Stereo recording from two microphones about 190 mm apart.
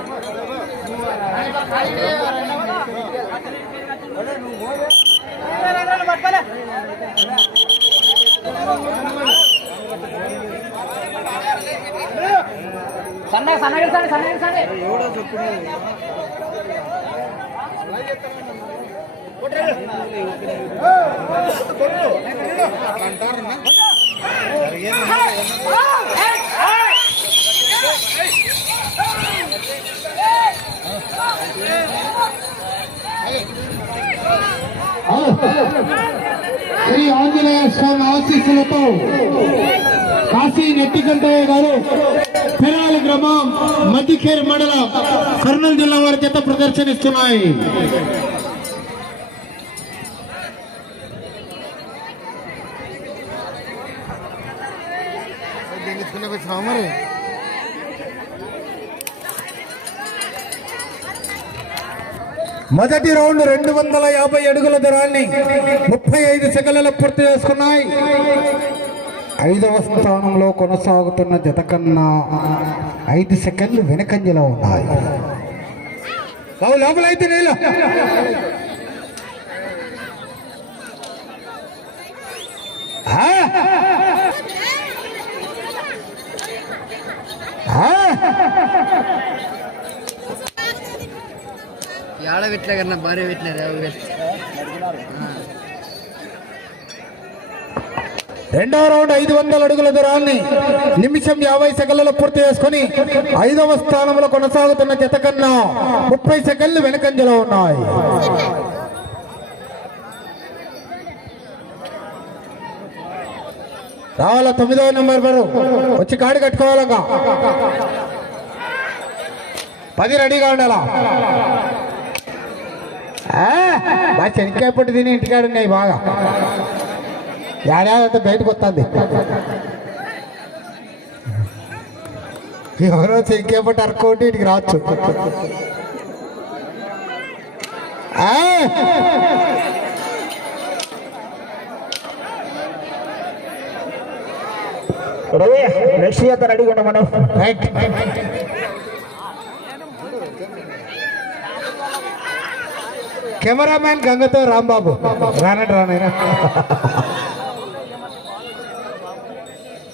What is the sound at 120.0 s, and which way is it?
A man's voice, 45° right (ahead or behind).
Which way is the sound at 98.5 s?
55° right (ahead or behind).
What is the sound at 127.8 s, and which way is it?
A man's voice, 70° right (ahead or behind).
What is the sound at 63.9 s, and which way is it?
A man's voice, 50° left (ahead or behind).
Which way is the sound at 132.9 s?
55° right (ahead or behind).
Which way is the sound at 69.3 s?
65° left (ahead or behind).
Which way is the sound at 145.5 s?
90° right.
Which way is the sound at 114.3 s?
50° right (ahead or behind).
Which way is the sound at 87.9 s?
90° right.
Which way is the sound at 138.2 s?
55° right (ahead or behind).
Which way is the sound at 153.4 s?
60° right (ahead or behind).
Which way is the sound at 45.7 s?
45° left (ahead or behind).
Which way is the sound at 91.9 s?
60° right (ahead or behind).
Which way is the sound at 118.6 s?
5° right (ahead or behind).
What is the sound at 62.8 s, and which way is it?
A man's voice, 5° left (ahead or behind).